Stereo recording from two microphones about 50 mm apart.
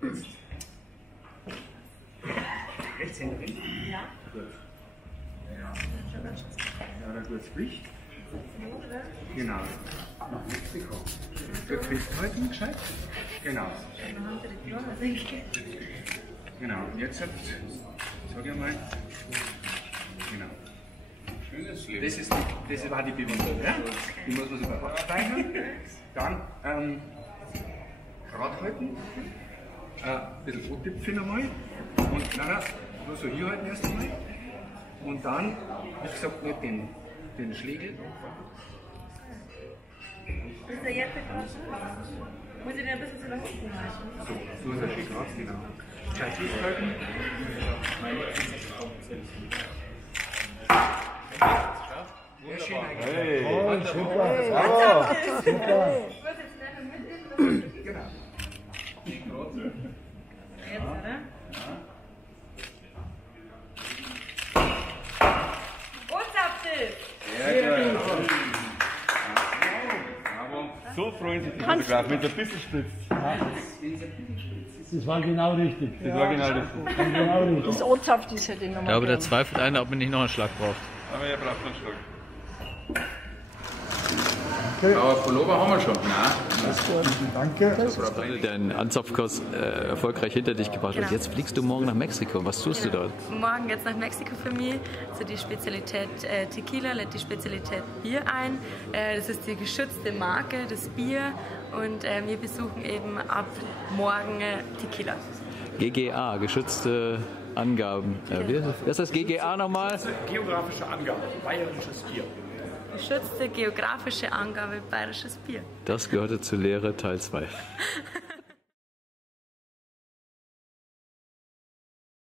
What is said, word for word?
Rechtshänderin? Ja. Gut. Ja, dann kurz spricht. Genau. Nach Mexiko. Gut festhalten, gescheit? Genau. Genau. Und jetzt habt, sag ich mal, genau. Schönes Leben. Das, ist die, das war die Bewunderung. Ja? Die muss man sich mal abspeichern. Dann ähm, gerade halten. Äh, ein bisschen antipfen nochmal. Und nein, nein, nur so hier halten erst einmal. Und dann, wie gesagt, nicht den, den Schlägel. Ist der jetzt getroffen? Muss ich den ein bisschen zu nach hinten halten? So, so ist er schick raus, genau. Gleich festhalten. Sehr schön eigentlich. Oh, super. Super. Super. Ich muss jetzt gleich noch mitnehmen. Genau. Jetzt, oder? Sehr gut. So freuen sich die Fotografen, wenn es ein bisschen spritzt. Ja. Das war genau richtig. Das ja, war genau richtig. Das, genau richtig. Das Ozapft ist ja den nochmal. Ich glaube, da zweifelt einer, ob man nicht noch einen Schlag braucht. Aber er braucht noch einen Schlag. Okay. Aber Pullover haben wir schon. Nein. Das ist gut. Danke. Das ist dein Anzapfkurs äh, erfolgreich hinter dich gebracht. Genau. Und jetzt fliegst du morgen nach Mexiko. Was tust genau. du dort? Morgen jetzt nach Mexiko für mich. Also die Spezialität äh, Tequila lädt die Spezialität Bier ein. Äh, das ist die geschützte Marke, das Bier. Und äh, wir besuchen eben ab morgen äh, Tequila. G G A, geschützte Angaben. Äh, wie ist das? Was ist das G G A nochmal? Geografische Angabe, bayerisches Bier. Geschützte geografische Angabe, bayerisches Bier. Das gehörte zur Lehre Teil zwei.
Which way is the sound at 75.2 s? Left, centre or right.
Left.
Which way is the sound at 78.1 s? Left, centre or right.
Right.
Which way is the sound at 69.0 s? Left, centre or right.
Centre.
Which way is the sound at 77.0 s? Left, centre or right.
Left.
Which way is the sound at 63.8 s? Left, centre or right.
Left.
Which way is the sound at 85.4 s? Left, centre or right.
Centre.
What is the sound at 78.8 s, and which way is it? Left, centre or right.
A man's voice, centre.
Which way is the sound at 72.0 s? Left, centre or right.
Centre.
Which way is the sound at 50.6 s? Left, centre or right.
Centre.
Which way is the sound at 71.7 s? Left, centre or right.
Centre.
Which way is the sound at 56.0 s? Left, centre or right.
Left.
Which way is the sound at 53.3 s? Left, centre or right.
Centre.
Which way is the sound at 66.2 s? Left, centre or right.
Left.